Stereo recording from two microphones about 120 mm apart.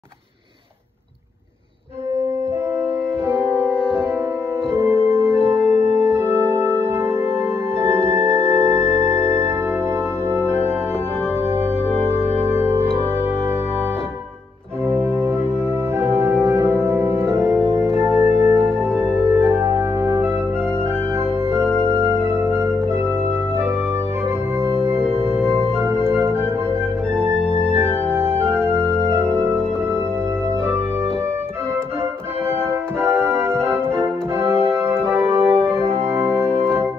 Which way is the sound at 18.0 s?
20° right (ahead or behind).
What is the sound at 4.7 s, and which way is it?
Organ, 20° right (ahead or behind).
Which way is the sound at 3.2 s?
20° right (ahead or behind).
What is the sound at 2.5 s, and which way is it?
Keyboard, 20° right (ahead or behind).